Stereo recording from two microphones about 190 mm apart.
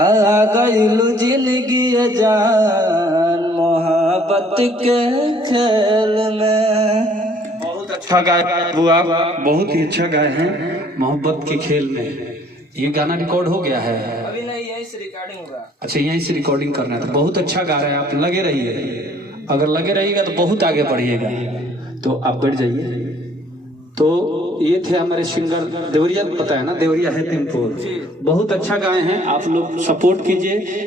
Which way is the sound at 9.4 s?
50° right (ahead or behind).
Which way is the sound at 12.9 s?
50° right (ahead or behind).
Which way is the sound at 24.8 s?
25° right (ahead or behind).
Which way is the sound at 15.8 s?
55° right (ahead or behind).